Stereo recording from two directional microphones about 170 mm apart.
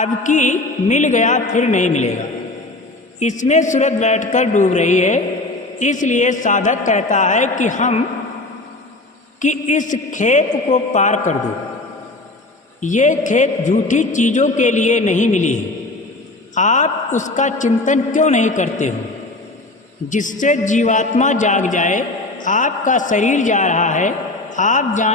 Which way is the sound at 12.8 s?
45° left (ahead or behind).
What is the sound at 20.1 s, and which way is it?
A man's voice, 50° left (ahead or behind).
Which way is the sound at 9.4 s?
45° left (ahead or behind).